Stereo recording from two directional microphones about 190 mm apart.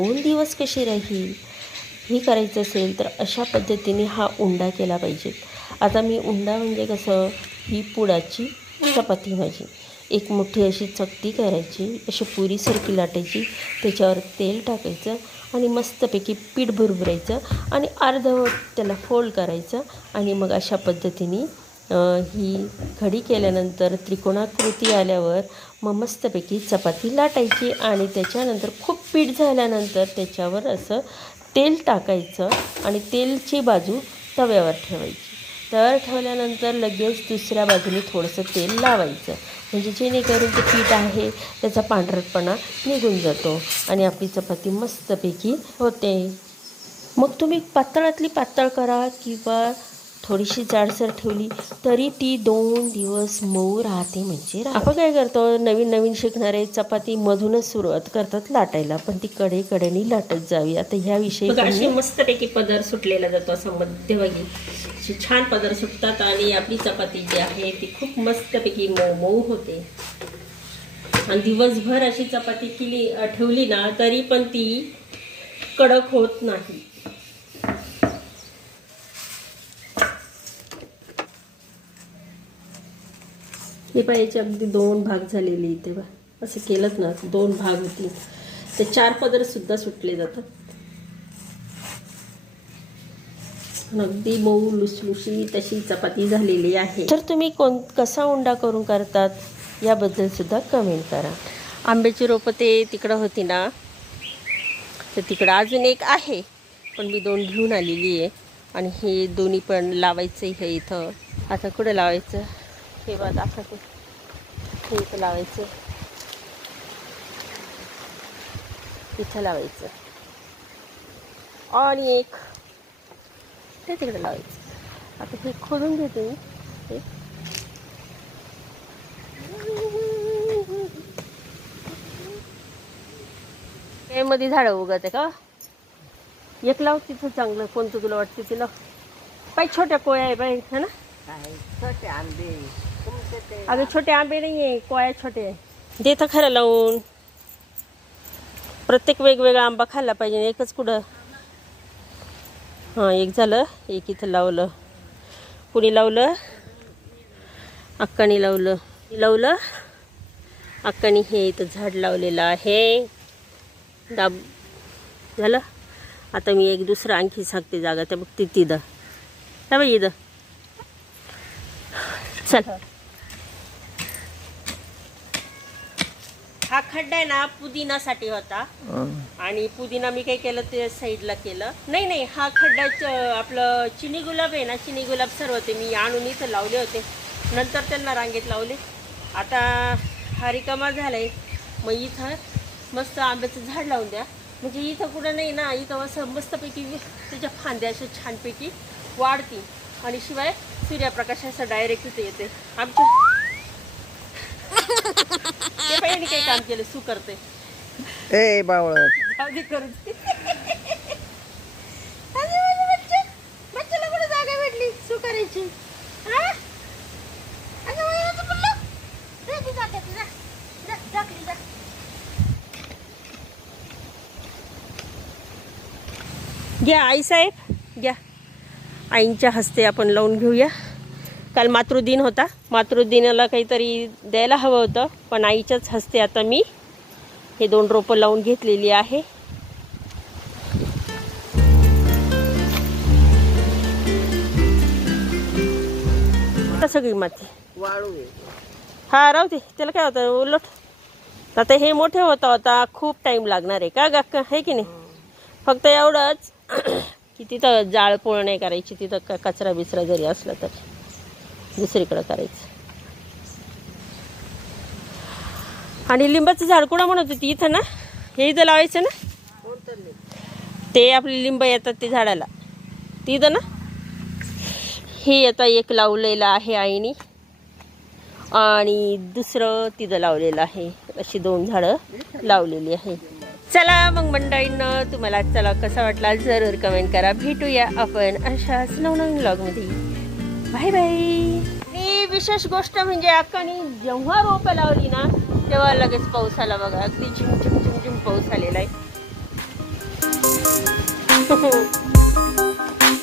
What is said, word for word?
दोन दिवस कशी राहील हे करायचं असेल तर अशा पद्धतीने हा उंडा केला पाहिजे. आता मी उंडा म्हणजे कसं, ही पुडाची चपाती भाजी, एक मोठी अशी चकती करायची, अशी पुरीसारखी लाटायची, त्याच्यावर तेल टाकायचं आणि मस्तपैकी पीठ भरभरायचं आणि अर्धवट त्याला फोल्ड करायचं आणि मग अशा पद्धतीने ही घडी केल्यानंतर त्रिकोणाकृती आल्यावर मग मस्तपैकी चपाती लाटायची आणि त्याच्यानंतर खूप पीठ झाल्यानंतर त्याच्यावर असं तेल टाकायचं आणि तेलची बाजू तव्यावर ठेवायची. तव्यावर ठेवल्यानंतर लगेच दुसऱ्या बाजूने थोडंसं तेल लावायचं, म्हणजे जेणेकरून ते पीठ आहे त्याचा पांढरटपणा निघून जातो आणि आपली चपाती मस्तपैकी होते. मग तुम्ही पातळातली पातळ करा किंवा थोडीशी जाडसर ठेवली तरी ती दोन दिवस मऊ राहते. म्हणजे आपण काय करतो, नवीन नवीन शिकणारे चपाती मधूनच सुरुवात करतात लाटायला, पण ती कडे कडेनी लाटत जावी. आता ह्याविषयी अशी मस्तपैकी पदर सुटलेला जातो, असा मध्यभागी असे छान पदर सुटतात आणि आपली चपाती जी आहे ती खूप मस्तपैकी मऊ मऊ होते. आणि दिवसभर अशी चपाती केली ठेवली ना तरी पण ती कडक होत नाही. हे पाहिजे अगदी दोन भाग झालेले इथे बा, असं केलंच ना दोन भाग होती, ते चार पदर सुद्धा सुटले जातात. अगदी मऊ लुसलुशी तशी चपाती झालेली आहे. तर तुम्ही कोण कसा उंडा करून करतात याबद्दल सुद्धा कमेंट करा. आंब्याची रोपं ते तिकडं होती ना, तर तिकडं अजून एक आहे पण मी दोन घेऊन आलेली आहे आणि हे दोन्ही पण लावायचं हे इथं. आता कुठं लावायचं हे बघा दाखवते, हे इथं लावायचं, इथं लावायचं आणि एक ते तिकडे लावायचं. आता हे खोदून घेते मी, हे मध्ये झाडं उगत आहे का, एक लाव तिथं चांगलं कोणतं तुला वाटतं तिला. पाय छोट्या कोया आहे बाई, है ना, छोटे आंबे. अगं छोटे आंबे नाही आहे, कोया छोटे आहे. दे तर खरं लावून, प्रत्येक वेगवेगळा आंबा खाल्ला पाहिजे, एकच कुठं. हां एक झालं, एक इथं लावलं, कुणी लावलं, अक्कानी लावलं, लावलं अक्कानी हे इथं झाड लावलेलं आहे. दाब झालं. आता मी एक दुसरं आणखी सांगते जागा, त्या बघ ती तिथं त्या बाई इथं. चल हा खड्डा आहे ना पुदिनासाठी होता आणि पुदिना मी काय केलं ते साईडला केलं. नाही नाही हा खड्डा आपलं चिनी गुलाब आहे ना, चिनी गुलाब सर्व ते मी आणून इथं लावले होते, नंतर त्यांना रांगेत लावले. आता हा रिकामा झालाय, मग इथं मस्त आंब्याचं झाड लावून द्या. म्हणजे इथं कुठं नाही ना, इथं असं मस्तपैकी त्याच्या फांद्या अशा छानपैकी वाढती आणि शिवाय सूर्यप्रकाश असं डायरेक्ट इथे येते. आमच्या ते बाईने काही काम केलं सू करते ए बावळ जाऊ करते. बच्चाला कुठे जागा भेटली सू करायची? घ्या आई साहेब घ्या. आईंच्या हस्ते आपण लावून घेऊया. काल मातृदिन होता, मातृदिनाला काहीतरी द्यायला हवं होतं, पण आईच्याच हस्ते आता मी हे दोन रोपं लावून घेतलेली आहे. आता सगळी माती वाळू हा राहू दे, त्याला काय होतं उलट. आता हे मोठे होता होता खूप टाइम लागणार आहे का गाक्का, आहे की नाही? फक्त एवढंच की तिथं जाळपोळ नाही करायची, तिथं कचरा बिचरा जरी असला तर दुसरीकडं करायचं. आणि लिंबाचं झाड कोणा म्हणत होती इथं ना, हे इथं लावायचं ना, ते आपले लिंब येतात ते झाडाला तिथं ना. हे आता एक लावलेलं आहे आईनी आणि दुसरं तिथं लावलेलं आहे. अशी दोन झाडं लावलेली आहे. चला मग मंडळींनं, तुम्हाला चला कसा वाटला जरूर कमेंट करा. भेटूया आपण अशाच नवनवीन व्लॉगमध्ये. Bye bye. आणि विशेष गोष्ट म्हणजे अक्काने जेव्हा रोपं लावली ना तेव्हा लगेच पाऊस आला बघा. अगदी झिम झिम झिम झिम पाऊस आलेला आहे.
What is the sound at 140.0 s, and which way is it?
Speech, 10° right (ahead or behind).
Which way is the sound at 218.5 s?
Centre (ahead or behind).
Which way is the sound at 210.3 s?
10° left (ahead or behind).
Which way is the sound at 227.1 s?
15° left (ahead or behind).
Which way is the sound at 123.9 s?
10° right (ahead or behind).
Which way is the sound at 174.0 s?
5° left (ahead or behind).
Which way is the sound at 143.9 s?
10° right (ahead or behind).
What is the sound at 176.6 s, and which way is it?
Speech, centre (ahead or behind).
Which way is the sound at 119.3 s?
15° right (ahead or behind).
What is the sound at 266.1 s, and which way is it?
A woman's voice, 10° left (ahead or behind).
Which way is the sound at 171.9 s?
5° left (ahead or behind).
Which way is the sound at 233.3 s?
5° left (ahead or behind).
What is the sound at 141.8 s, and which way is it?
Speech, 15° left (ahead or behind).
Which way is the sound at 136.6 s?
10° right (ahead or behind).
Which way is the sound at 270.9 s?
Centre (ahead or behind).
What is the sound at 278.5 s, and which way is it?
A woman's voice, 5° left (ahead or behind).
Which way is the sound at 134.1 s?
10° right (ahead or behind).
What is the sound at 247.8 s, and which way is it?
Speech, 20° left (ahead or behind).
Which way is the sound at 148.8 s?
10° left (ahead or behind).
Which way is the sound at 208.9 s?
Centre (ahead or behind).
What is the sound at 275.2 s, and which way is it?
Speech, 5° left (ahead or behind).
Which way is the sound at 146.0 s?
Centre (ahead or behind).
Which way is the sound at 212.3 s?
10° left (ahead or behind).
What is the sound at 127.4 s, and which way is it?
Vehicle, 15° right (ahead or behind).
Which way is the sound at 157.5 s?
5° left (ahead or behind).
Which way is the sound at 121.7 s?
15° right (ahead or behind).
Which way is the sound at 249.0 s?
5° left (ahead or behind).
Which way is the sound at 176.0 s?
5° left (ahead or behind).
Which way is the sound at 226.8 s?
35° left (ahead or behind).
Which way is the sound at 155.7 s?
5° left (ahead or behind).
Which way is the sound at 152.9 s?
5° left (ahead or behind).